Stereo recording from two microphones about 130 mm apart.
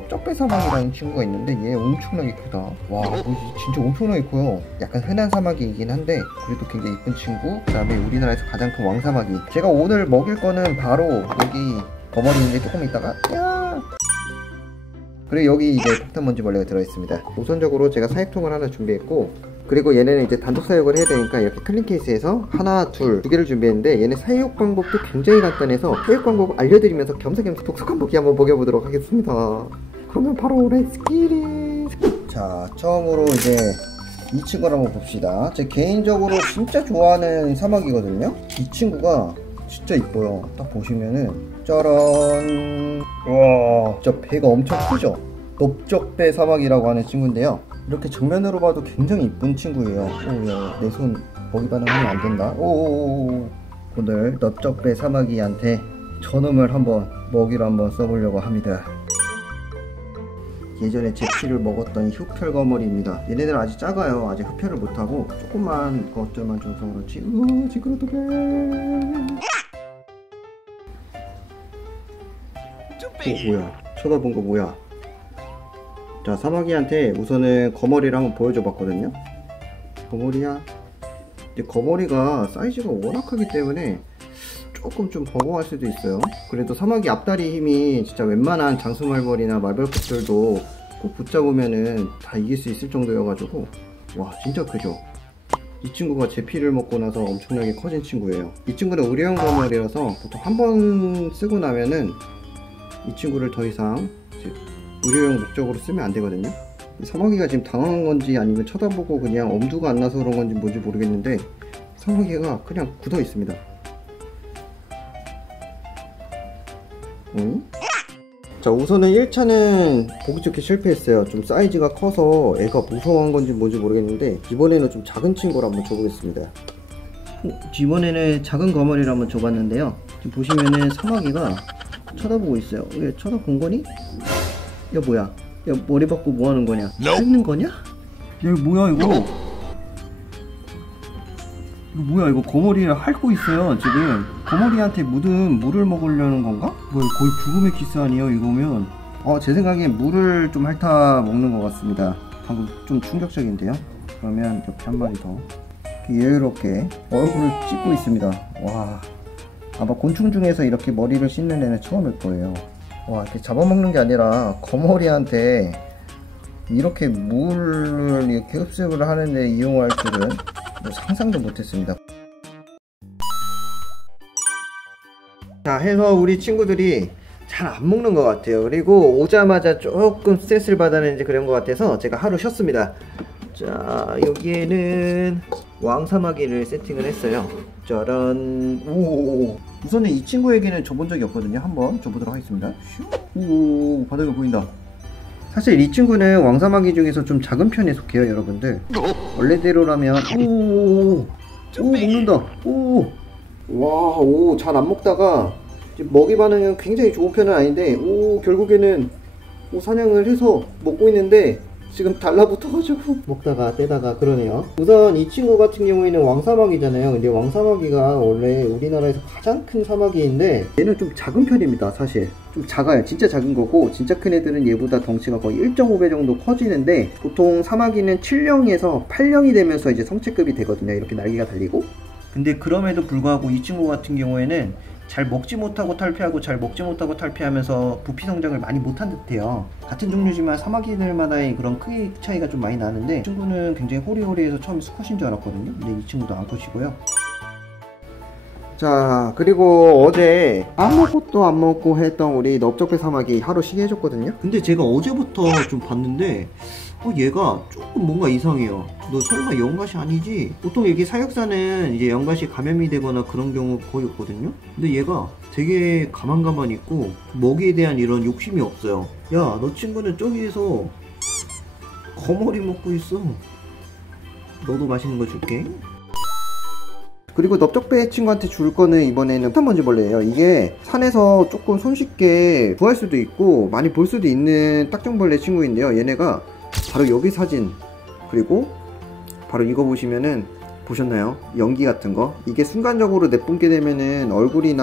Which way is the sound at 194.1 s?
40° left (ahead or behind).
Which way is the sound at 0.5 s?
Centre (ahead or behind).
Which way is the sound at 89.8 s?
Centre (ahead or behind).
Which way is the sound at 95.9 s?
5° left (ahead or behind).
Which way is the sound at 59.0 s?
Centre (ahead or behind).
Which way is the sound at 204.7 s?
10° right (ahead or behind).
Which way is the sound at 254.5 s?
15° right (ahead or behind).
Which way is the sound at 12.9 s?
10° left (ahead or behind).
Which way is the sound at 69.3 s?
Centre (ahead or behind).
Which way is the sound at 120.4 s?
60° left (ahead or behind).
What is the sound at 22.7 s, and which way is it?
Speech, 5° left (ahead or behind).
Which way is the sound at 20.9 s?
Centre (ahead or behind).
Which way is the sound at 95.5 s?
Centre (ahead or behind).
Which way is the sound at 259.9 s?
15° right (ahead or behind).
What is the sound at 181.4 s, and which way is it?
Speech, 10° right (ahead or behind).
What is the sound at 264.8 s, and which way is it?
Speech, 15° right (ahead or behind).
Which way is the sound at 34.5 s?
30° right (ahead or behind).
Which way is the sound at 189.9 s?
35° left (ahead or behind).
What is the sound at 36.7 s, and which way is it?
Speech, 20° right (ahead or behind).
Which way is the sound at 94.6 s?
Centre (ahead or behind).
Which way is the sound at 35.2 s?
40° right (ahead or behind).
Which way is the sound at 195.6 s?
5° left (ahead or behind).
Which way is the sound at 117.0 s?
Centre (ahead or behind).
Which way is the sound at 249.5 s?
15° left (ahead or behind).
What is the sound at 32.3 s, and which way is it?
Speech, 25° right (ahead or behind).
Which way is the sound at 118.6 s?
35° left (ahead or behind).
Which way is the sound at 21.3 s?
15° left (ahead or behind).